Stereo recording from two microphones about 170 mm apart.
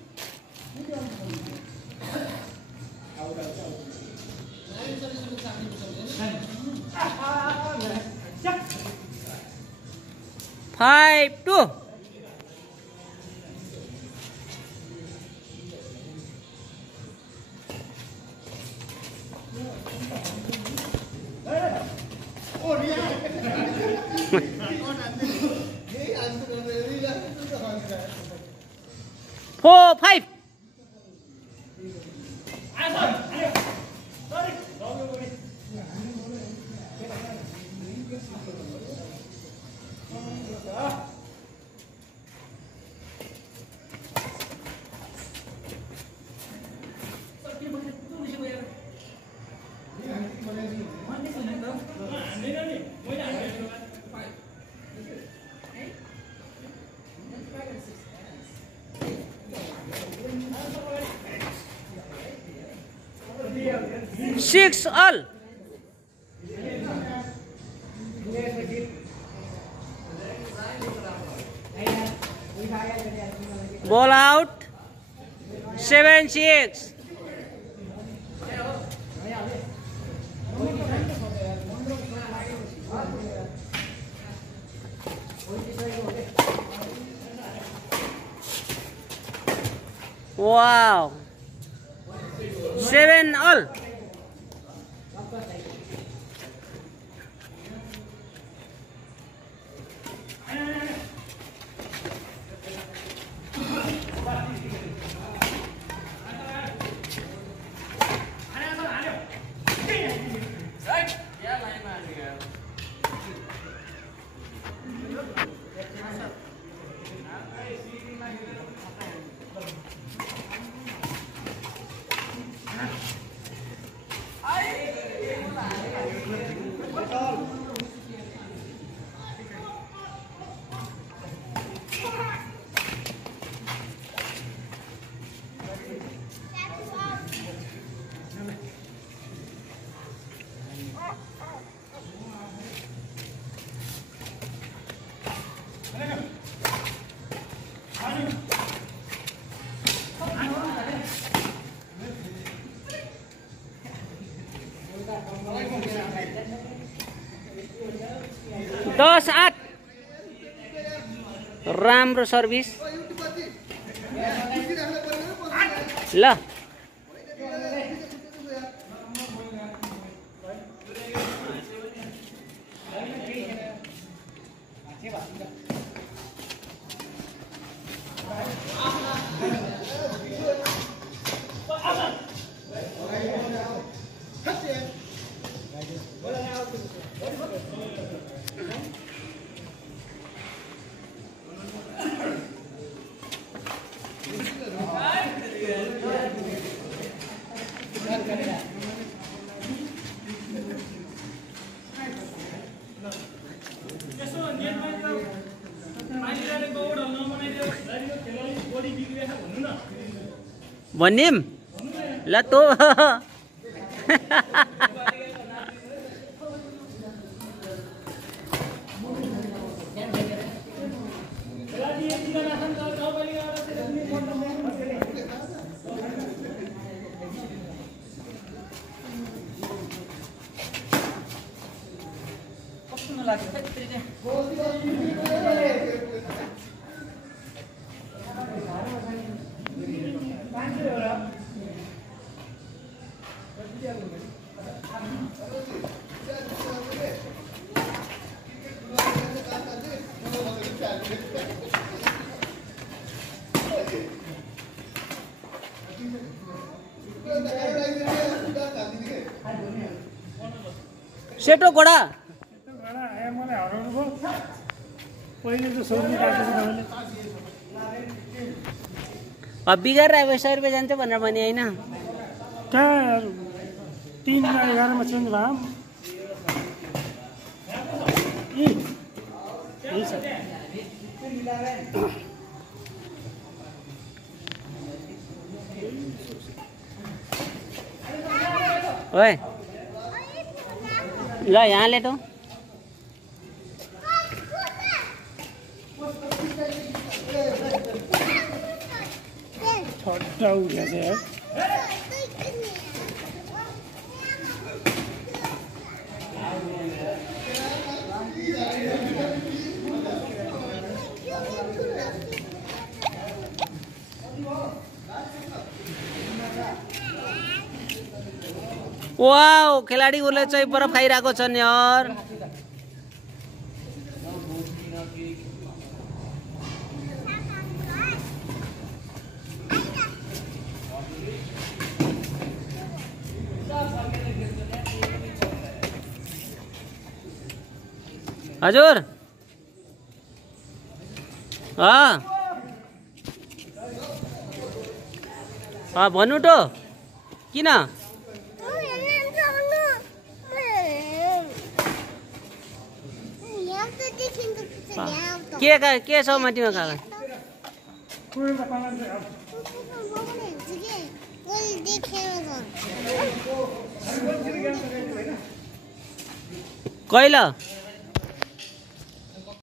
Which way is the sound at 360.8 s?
50° left (ahead or behind).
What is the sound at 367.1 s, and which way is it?
Speech, 5° left (ahead or behind).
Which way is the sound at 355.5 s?
Centre (ahead or behind).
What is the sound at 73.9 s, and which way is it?
A woman's voice, 10° left (ahead or behind).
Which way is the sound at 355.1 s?
30° left (ahead or behind).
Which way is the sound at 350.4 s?
60° left (ahead or behind).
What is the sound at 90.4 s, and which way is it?
A woman's voice, 10° left (ahead or behind).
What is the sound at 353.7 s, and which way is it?
Children playing, 30° left (ahead or behind).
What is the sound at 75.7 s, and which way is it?
A man's voice, 5° left (ahead or behind).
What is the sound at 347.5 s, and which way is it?
Speech, 5° left (ahead or behind).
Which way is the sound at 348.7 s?
40° left (ahead or behind).